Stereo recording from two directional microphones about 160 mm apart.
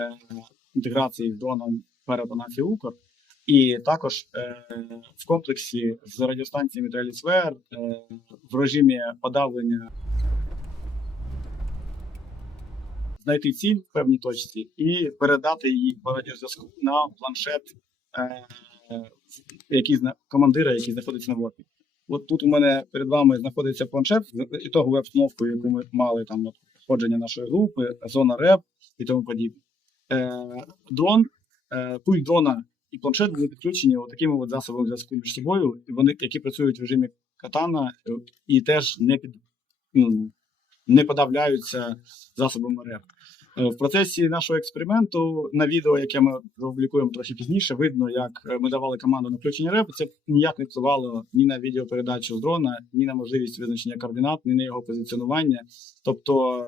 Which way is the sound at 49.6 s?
20° left (ahead or behind).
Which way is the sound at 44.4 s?
10° left (ahead or behind).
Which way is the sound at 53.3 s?
25° left (ahead or behind).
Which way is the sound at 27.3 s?
20° left (ahead or behind).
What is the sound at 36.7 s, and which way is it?
Speech, 25° left (ahead or behind).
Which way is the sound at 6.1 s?
20° left (ahead or behind).